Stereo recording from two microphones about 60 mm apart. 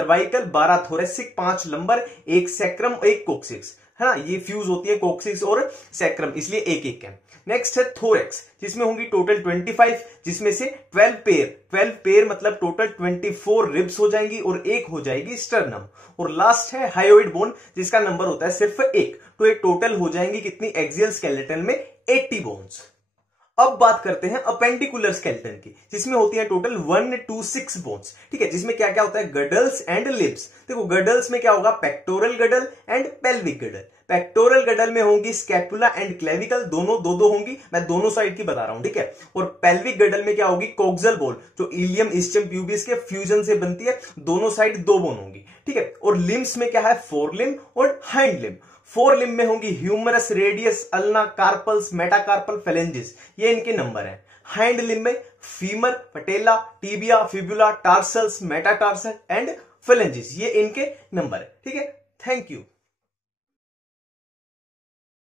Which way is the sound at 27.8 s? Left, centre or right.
Left.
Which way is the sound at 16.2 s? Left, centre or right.
Left.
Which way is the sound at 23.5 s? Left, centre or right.
Left.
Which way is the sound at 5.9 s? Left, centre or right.
Centre.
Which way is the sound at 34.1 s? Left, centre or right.
Left.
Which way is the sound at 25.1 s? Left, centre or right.
Left.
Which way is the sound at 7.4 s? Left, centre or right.
Left.